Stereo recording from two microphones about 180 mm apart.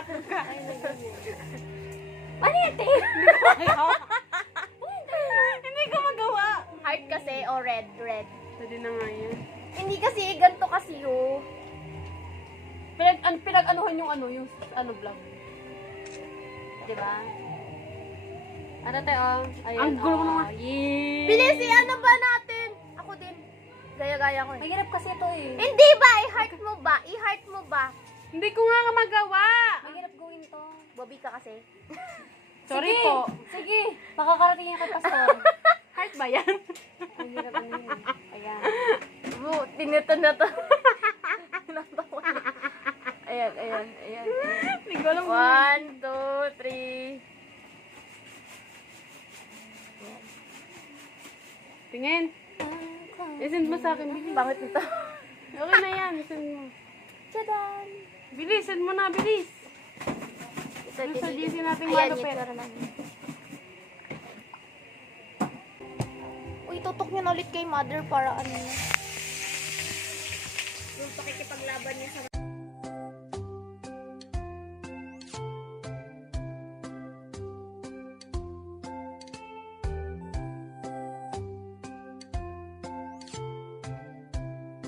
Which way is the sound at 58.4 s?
10° left (ahead or behind).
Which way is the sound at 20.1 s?
15° left (ahead or behind).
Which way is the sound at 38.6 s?
5° left (ahead or behind).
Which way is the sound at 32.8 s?
30° left (ahead or behind).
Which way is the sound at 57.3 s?
20° right (ahead or behind).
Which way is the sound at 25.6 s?
15° right (ahead or behind).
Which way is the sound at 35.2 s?
15° right (ahead or behind).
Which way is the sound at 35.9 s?
10° left (ahead or behind).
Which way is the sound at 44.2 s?
10° left (ahead or behind).